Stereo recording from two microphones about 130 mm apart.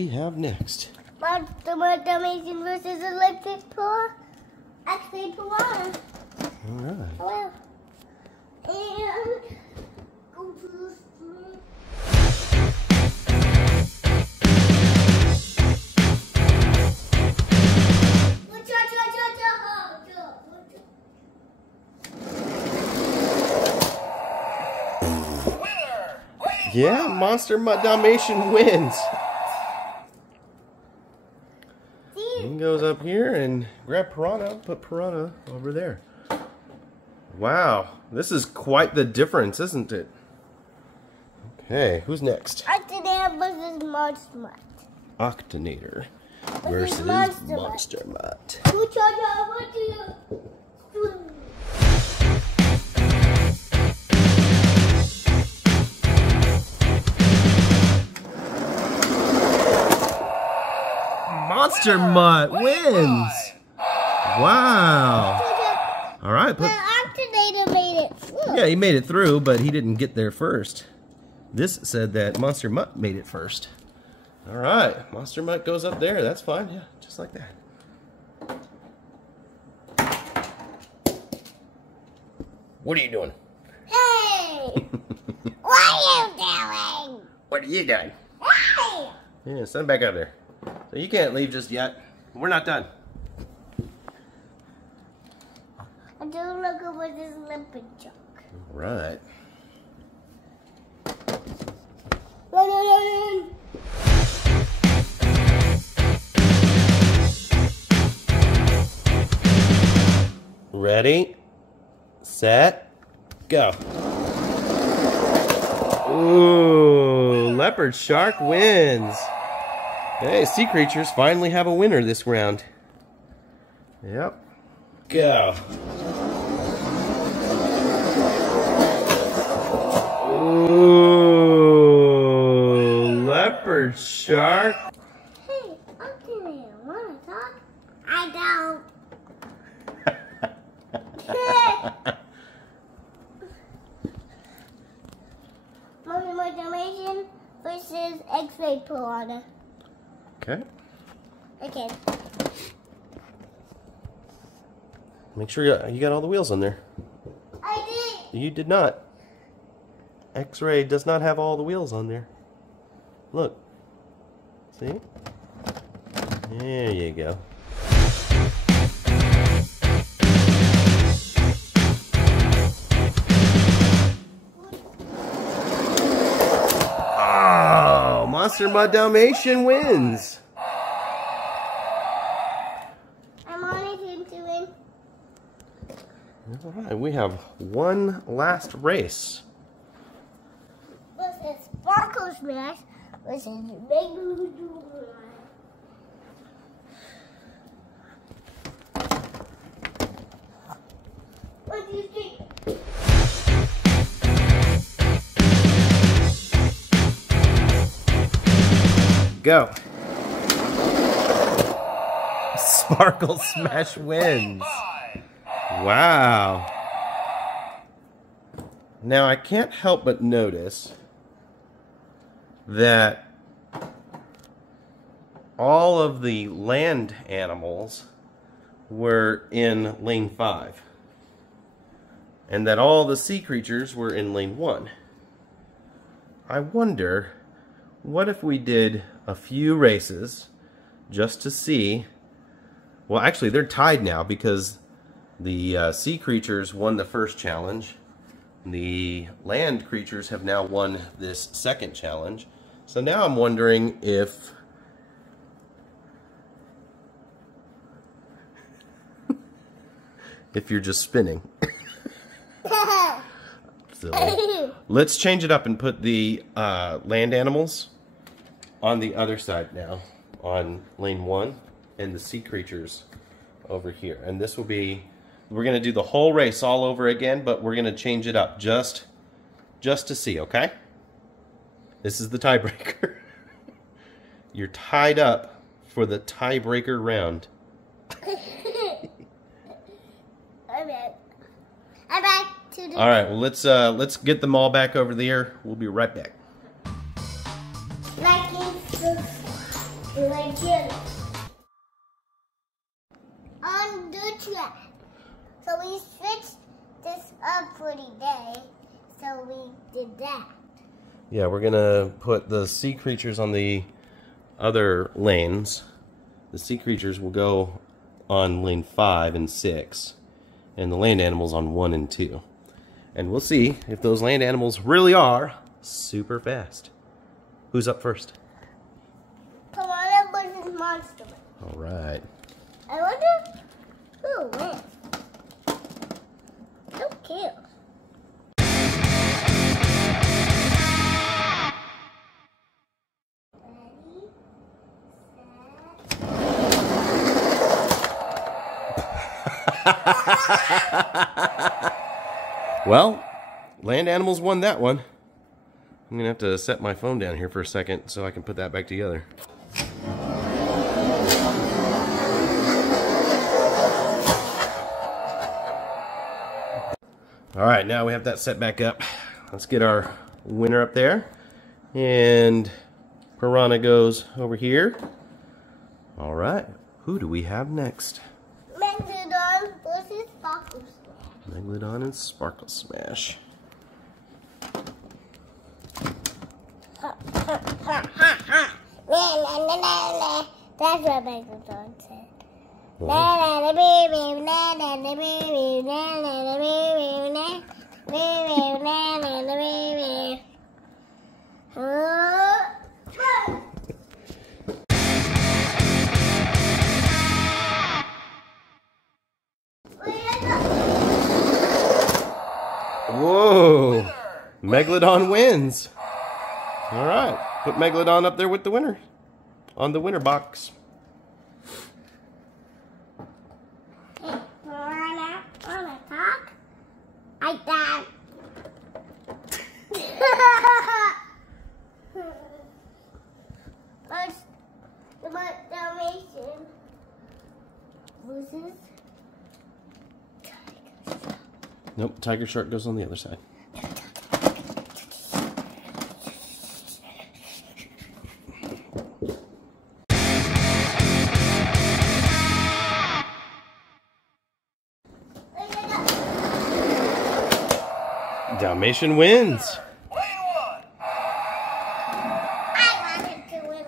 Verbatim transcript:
We have next. Monster Amazing versus Electric Piranha. Actually, Piranha. All right. Well, and go to the street. Yeah, Monster Dalmatian wins. He goes up here and grab Piranha, put Piranha over there. Wow, this is quite the difference, isn't it? Okay, who's next? Octonator versus Monster Mutt. Octonator versus Monster, Monster Mutt. Who charge out? What do you do? Monster Mutt wins! Wow! Alright, put... Octonator made it through. Yeah, he made it through, but he didn't get there first. This said that Monster Mutt made it first. Alright, Monster Mutt goes up there. That's fine, yeah, just like that. What are you doing? Hey! What are you doing? What are you doing? Hey! Yeah, stand back up there. So you can't leave just yet. We're not done. I don't look over this limping junk. All right. Run, run, run. Ready, set, go. Ooh, leopard shark wins. Hey, sea creatures finally have a winner this round. Yep. Go. Ooh, leopard shark. Hey, Octonator, wanna talk? I don't. Monster Dalmatian versus X-ray Piranha. Okay. Okay. Make sure you got, you got all the wheels on there. I did. You did not. X-ray does not have all the wheels on there. Look. See? There you go. Oh, Monster Mutt Dalmatian wins. All right, we have one last race. This is Sparkle Smash versus Big Blue. What do you think? Go. Sparkle Smash wins. Wow. Now I can't help but notice that all of the land animals were in lane five, and that all the sea creatures were in lane one. I wonder, what if we did a few races just to see. Well, actually, they're tied now because the uh, sea creatures won the first challenge. The land creatures have now won this second challenge. So now I'm wondering if if you're just spinning. Silly. Let's change it up and put the uh, land animals on the other side now, on lane one, and the sea creatures over here. And this will be, we're going to do the whole race all over again, but we're going to change it up just, just to see, okay? This is the tiebreaker. You're tied up for the tiebreaker round. I'm back to the all right, well, let's uh, let's get them all back over there. We'll be right back. Like it, on the track. So we switched this up for the day. So we did that. Yeah, we're gonna put the sea creatures on the other lanes. The sea creatures will go on lane five and six, and the land animals on one and two. And we'll see if those land animals really are super fast. Who's up first? Koala versus Monster. All right. I wonder who wins. Who cares? Well, land animals won that one. I'm gonna have to set my phone down here for a second so I can put that back together. All right, now we have that set back up. Let's get our winner up there. And Piranha goes over here. All right, who do we have next? Megalodon versus Sparkle Smash. Megalodon and Sparkle Smash. That's what Megalodon said. Whoa! Megalodon wins. All right, put Megalodon up there with the winner on the winner box. Hey, wanna, wanna talk? I died. First, the Dalmatian versus Tiger. Nope, Tiger Shark goes on the other side. Dalmatian wins. I wanted to win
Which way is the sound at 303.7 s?
20° left (ahead or behind).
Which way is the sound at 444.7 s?
15° left (ahead or behind).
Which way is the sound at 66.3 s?
10° right (ahead or behind).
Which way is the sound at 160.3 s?
75° left (ahead or behind).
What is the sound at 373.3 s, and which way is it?
Speech, 15° left (ahead or behind).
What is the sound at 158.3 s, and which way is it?
Speech, 90° left.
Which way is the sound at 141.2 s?
15° left (ahead or behind).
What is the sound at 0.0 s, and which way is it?
Speech, 40° left (ahead or behind).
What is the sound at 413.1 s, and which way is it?
Groan, 15° left (ahead or behind).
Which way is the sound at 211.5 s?
15° left (ahead or behind).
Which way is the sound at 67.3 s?
30° left (ahead or behind).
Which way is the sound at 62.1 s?
5° right (ahead or behind).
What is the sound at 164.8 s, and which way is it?
Speech, 90° left.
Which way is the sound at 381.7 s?
25° left (ahead or behind).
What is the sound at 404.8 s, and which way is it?
Music, centre (ahead or behind).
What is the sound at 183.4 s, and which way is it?
Child singing, 10° right (ahead or behind).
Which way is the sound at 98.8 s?
40° left (ahead or behind).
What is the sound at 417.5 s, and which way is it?
A man's voice, 10° left (ahead or behind).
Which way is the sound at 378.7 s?
15° left (ahead or behind).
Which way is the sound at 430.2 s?
10° right (ahead or behind).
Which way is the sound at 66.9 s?
10° left (ahead or behind).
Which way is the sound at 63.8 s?
25° left (ahead or behind).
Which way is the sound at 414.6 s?
15° left (ahead or behind).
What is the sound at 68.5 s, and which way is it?
Speech, 5° left (ahead or behind).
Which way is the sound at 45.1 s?
50° left (ahead or behind).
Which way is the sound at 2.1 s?
Centre (ahead or behind).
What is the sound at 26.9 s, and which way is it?
Speech, 30° left (ahead or behind).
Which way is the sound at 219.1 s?
35° left (ahead or behind).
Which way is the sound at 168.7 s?
Centre (ahead or behind).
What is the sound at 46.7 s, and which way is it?
Speech, 55° left (ahead or behind).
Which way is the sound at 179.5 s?
20° left (ahead or behind).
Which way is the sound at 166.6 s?
85° left.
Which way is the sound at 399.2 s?
15° right (ahead or behind).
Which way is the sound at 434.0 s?
15° left (ahead or behind).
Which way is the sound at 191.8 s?
30° left (ahead or behind).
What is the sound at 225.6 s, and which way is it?
Speech, 10° right (ahead or behind).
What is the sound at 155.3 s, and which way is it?
Speech, 75° left (ahead or behind).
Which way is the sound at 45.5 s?
60° left (ahead or behind).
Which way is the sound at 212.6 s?
10° left (ahead or behind).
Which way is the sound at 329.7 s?
15° left (ahead or behind).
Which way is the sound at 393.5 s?
10° right (ahead or behind).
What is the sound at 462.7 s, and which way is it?
Children playing, 5° left (ahead or behind).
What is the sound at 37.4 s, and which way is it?
Speech, 10° left (ahead or behind).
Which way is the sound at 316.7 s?
35° left (ahead or behind).